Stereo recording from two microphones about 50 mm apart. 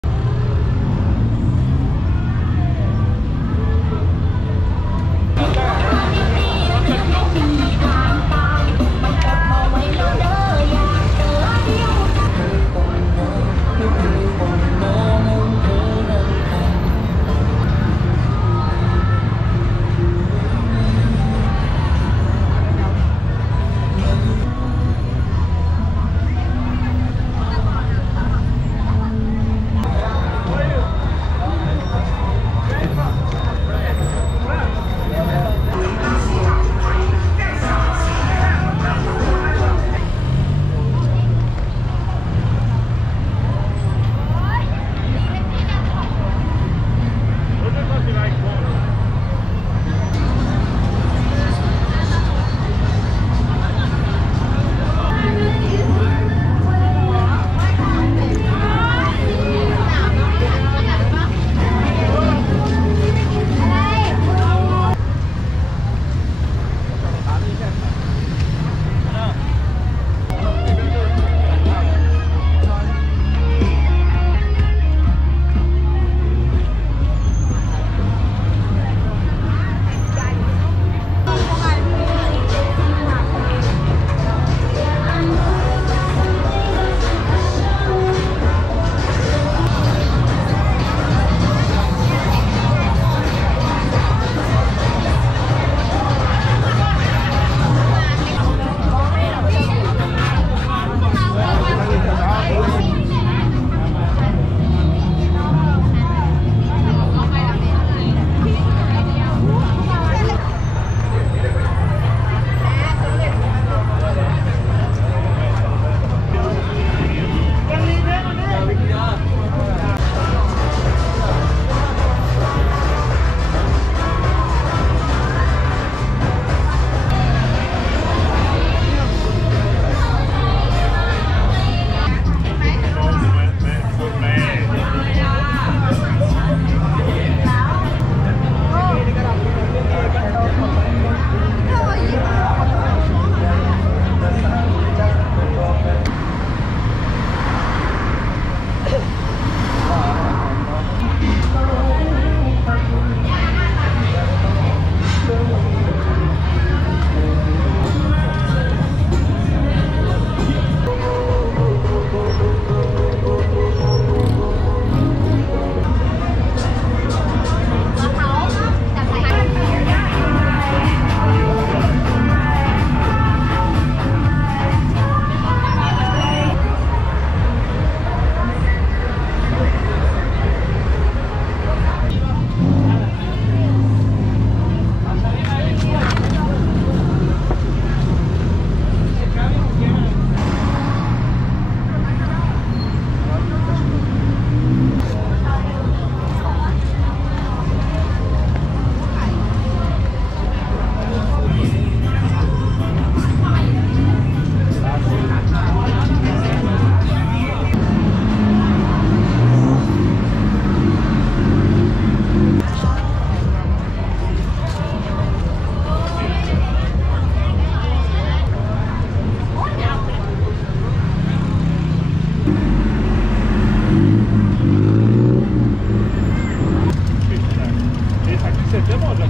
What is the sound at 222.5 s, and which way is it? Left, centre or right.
Vehicle, right.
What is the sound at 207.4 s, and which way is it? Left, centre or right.
Vehicle, right.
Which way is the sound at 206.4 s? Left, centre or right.
Right.